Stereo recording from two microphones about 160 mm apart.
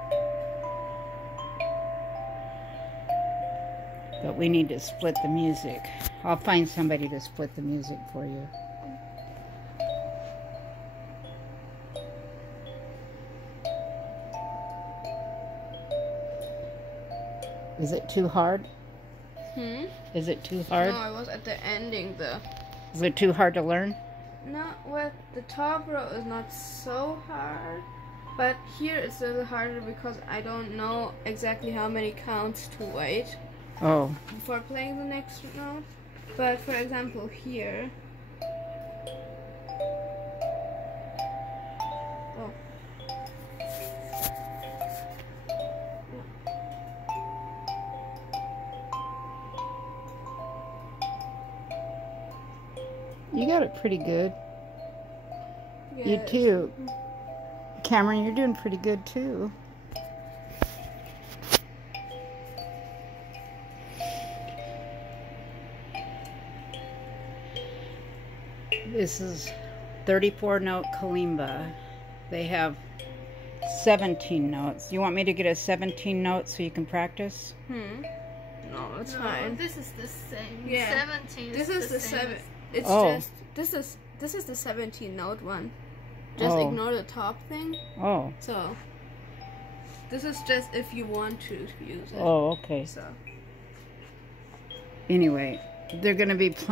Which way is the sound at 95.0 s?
15° right (ahead or behind).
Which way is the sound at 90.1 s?
65° left (ahead or behind).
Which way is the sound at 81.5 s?
85° left.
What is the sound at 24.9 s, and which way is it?
Speech, 30° left (ahead or behind).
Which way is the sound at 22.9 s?
10° left (ahead or behind).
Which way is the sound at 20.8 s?
30° left (ahead or behind).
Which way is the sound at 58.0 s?
10° right (ahead or behind).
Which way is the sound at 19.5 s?
35° left (ahead or behind).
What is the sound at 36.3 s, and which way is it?
A woman's voice, 45° left (ahead or behind).